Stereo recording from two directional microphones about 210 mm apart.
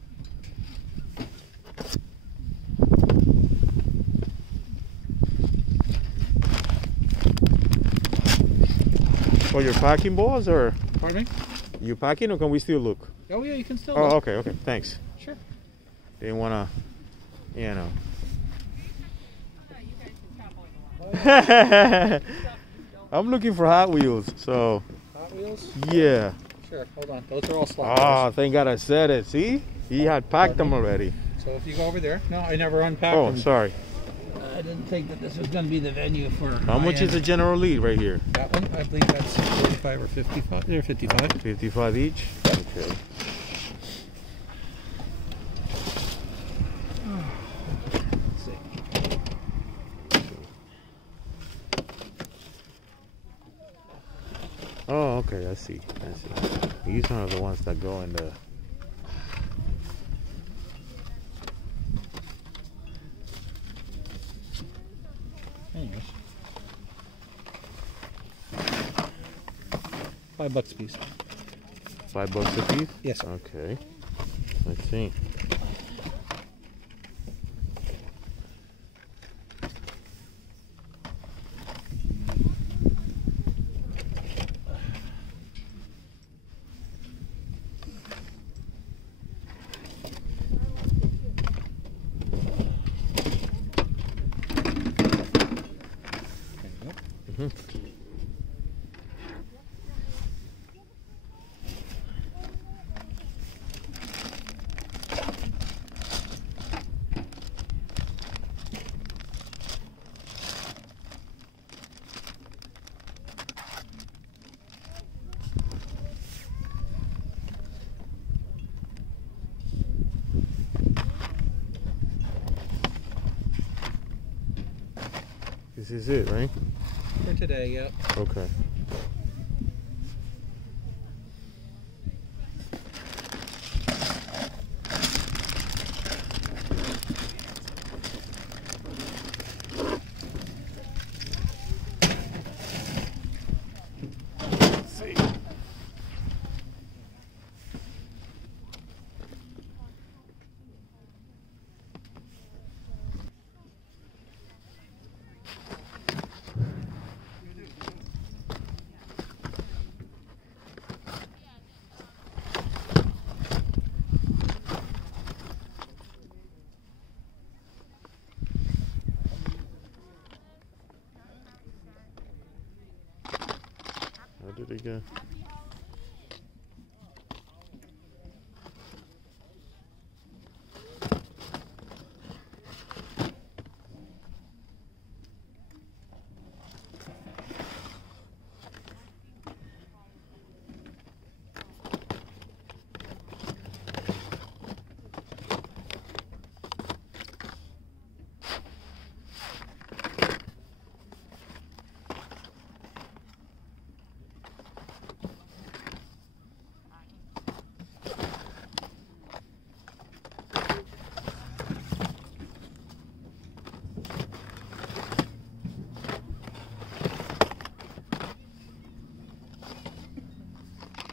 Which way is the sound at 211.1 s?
25° left (ahead or behind).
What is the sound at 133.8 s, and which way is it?
Crushing, 5° right (ahead or behind).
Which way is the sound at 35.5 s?
50° right (ahead or behind).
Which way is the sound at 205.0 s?
20° left (ahead or behind).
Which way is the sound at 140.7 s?
50° right (ahead or behind).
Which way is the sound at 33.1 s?
10° right (ahead or behind).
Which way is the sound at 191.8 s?
25° left (ahead or behind).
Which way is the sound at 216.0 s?
5° left (ahead or behind).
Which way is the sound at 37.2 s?
Centre (ahead or behind).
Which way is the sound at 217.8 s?
10° left (ahead or behind).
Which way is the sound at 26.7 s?
45° right (ahead or behind).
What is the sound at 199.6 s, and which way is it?
Crushing, 10° left (ahead or behind).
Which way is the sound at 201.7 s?
Centre (ahead or behind).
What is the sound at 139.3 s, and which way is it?
Crumpling, 10° right (ahead or behind).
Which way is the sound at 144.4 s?
25° right (ahead or behind).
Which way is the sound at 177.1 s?
25° left (ahead or behind).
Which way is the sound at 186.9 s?
10° left (ahead or behind).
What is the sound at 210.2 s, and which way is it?
Bird, 15° left (ahead or behind).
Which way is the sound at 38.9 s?
45° right (ahead or behind).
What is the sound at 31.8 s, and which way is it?
Speech, 50° right (ahead or behind).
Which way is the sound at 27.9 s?
5° left (ahead or behind).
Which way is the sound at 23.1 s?
10° right (ahead or behind).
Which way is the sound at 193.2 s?
25° left (ahead or behind).